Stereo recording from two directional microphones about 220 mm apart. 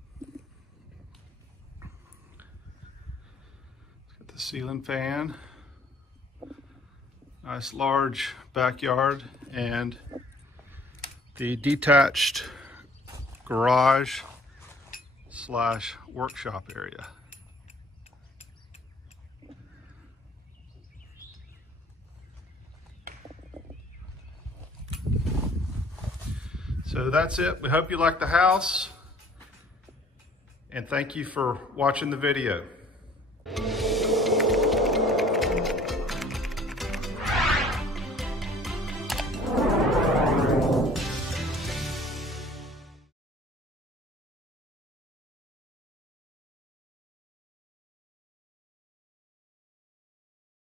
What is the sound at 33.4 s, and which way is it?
Music, centre (ahead or behind).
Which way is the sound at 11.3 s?
10° right (ahead or behind).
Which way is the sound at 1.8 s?
10° right (ahead or behind).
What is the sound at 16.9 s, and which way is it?
Chewing, centre (ahead or behind).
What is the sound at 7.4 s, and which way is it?
Speech, centre (ahead or behind).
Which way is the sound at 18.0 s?
30° left (ahead or behind).